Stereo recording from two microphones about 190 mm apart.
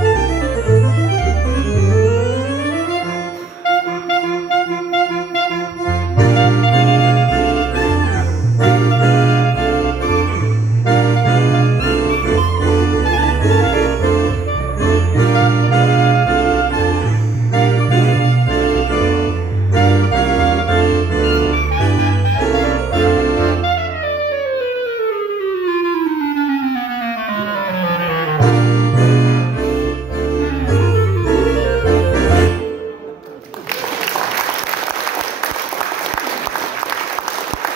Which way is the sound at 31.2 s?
20° left (ahead or behind).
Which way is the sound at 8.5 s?
15° left (ahead or behind).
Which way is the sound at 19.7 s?
15° left (ahead or behind).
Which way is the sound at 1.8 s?
15° left (ahead or behind).